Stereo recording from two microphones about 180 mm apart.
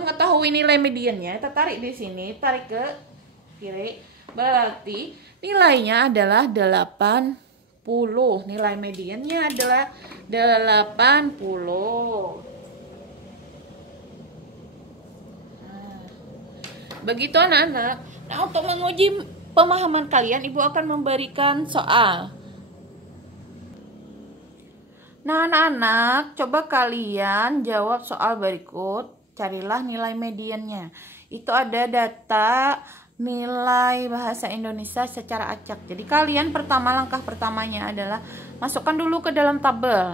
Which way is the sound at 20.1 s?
45° right (ahead or behind).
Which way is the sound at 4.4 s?
55° right (ahead or behind).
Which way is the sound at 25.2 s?
10° right (ahead or behind).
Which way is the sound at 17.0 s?
70° right (ahead or behind).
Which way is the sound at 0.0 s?
65° right (ahead or behind).